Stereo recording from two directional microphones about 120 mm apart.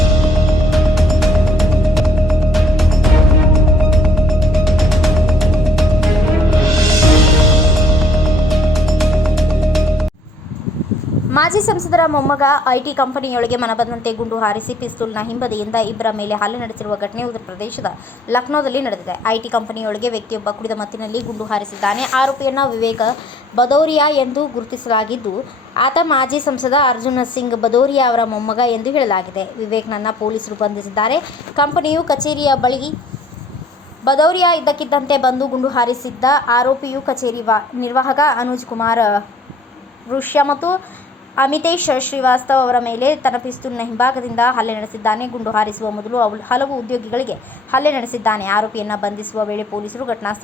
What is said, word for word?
ಮಾಜಿ ಸಂಸದರ ಮೊಮ್ಮಗ ಐಟಿ ಕಂಪನಿಯೊಳಗೆ ಮನಬಂದಂತೆ ಗುಂಡು ಹಾರಿಸಿ ಪಿಸ್ತೂಲ್ನ ಹಿಂಬದಿಯಿಂದ ಇಬ್ಬರ ಮೇಲೆ ಹಲ್ಲೆ ನಡೆಸಿರುವ ಘಟನೆ ಉತ್ತರ ಪ್ರದೇಶದ ಲಕ್ನೋದಲ್ಲಿ ನಡೆದಿದೆ. ಐಟಿ ಕಂಪನಿಯೊಳಗೆ ವ್ಯಕ್ತಿಯೊಬ್ಬ ಕುಡಿದ ಮತ್ತಿನಲ್ಲಿ ಗುಂಡು ಹಾರಿಸಿದ್ದಾನೆ. ಆರೋಪಿಯನ್ನು ವಿವೇಕ್ ಭದೌರಿಯಾ ಎಂದು ಗುರುತಿಸಲಾಗಿದ್ದು, ಆತ ಮಾಜಿ ಸಂಸದ ಅರ್ಜುನ್ ಸಿಂಗ್ ಭದೌರಿಯಾ ಅವರ ಮೊಮ್ಮಗ ಎಂದು ಹೇಳಲಾಗಿದೆ. ವಿವೇಕ್ನನ್ನು ಪೊಲೀಸರು ಬಂಧಿಸಿದ್ದಾರೆ. ಕಂಪನಿಯು ಕಚೇರಿಯ ಬಳಿ ಭದೌರಿಯಾ ಇದ್ದಕ್ಕಿದ್ದಂತೆ ಬಂದು ಗುಂಡು ಹಾರಿಸಿದ್ದ ಆರೋಪಿಯು ಕಚೇರಿ ನಿರ್ವಾಹಕ ಅನುಜ್ ಕುಮಾರ್ ಋಷ್ಯ ಮತ್ತು ಅಮಿತೇಶ್ ಶ್ರೀವಾಸ್ತವ್ ಅವರ ಮೇಲೆ ತನ್ನ ಪಿಸ್ತೂಲ್ನ ಹಿಂಭಾಗದಿಂದ ಹಲ್ಲೆ ನಡೆಸಿದ್ದಾನೆ. ಗುಂಡು ಹಾರಿಸುವ ಮೊದಲು ಹಲವು ಉದ್ಯೋಗಿಗಳಿಗೆ ಹಲ್ಲೆ ನಡೆಸಿದ್ದಾನೆ. ಆರೋಪಿಯನ್ನು ಬಂಧಿಸುವ ವೇಳೆ ಪೊಲೀಸರು ಘಟನಾ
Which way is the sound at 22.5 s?
35° left (ahead or behind).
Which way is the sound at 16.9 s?
20° left (ahead or behind).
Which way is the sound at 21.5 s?
5° left (ahead or behind).